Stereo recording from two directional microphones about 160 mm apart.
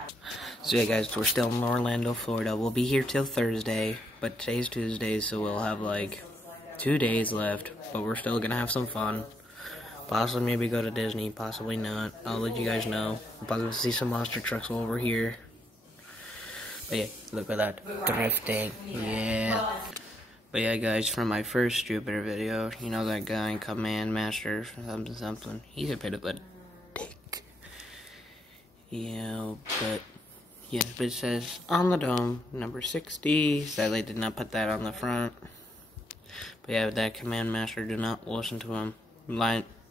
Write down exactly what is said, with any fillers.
So yeah guys, we're still in Orlando, Florida. We'll be here till Thursday, but today's Tuesday, so we'll have like two days left, but we're still gonna have some fun. Possibly maybe go to Disney, possibly not. I'll let you guys know. We'll probably see some monster trucks over here. But yeah, look at that. Drifting. Yeah. But yeah guys, from my first Jupiter video, you know that guy, Command Master, something something. He's a bit of a dick. Yeah, but yes, but it says on the dome, number sixty. Sadly, did not put that on the front. But yeah, that Command Master, do not listen to him. Line,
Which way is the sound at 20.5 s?
5° right (ahead or behind).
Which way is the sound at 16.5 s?
Centre (ahead or behind).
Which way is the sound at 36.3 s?
Centre (ahead or behind).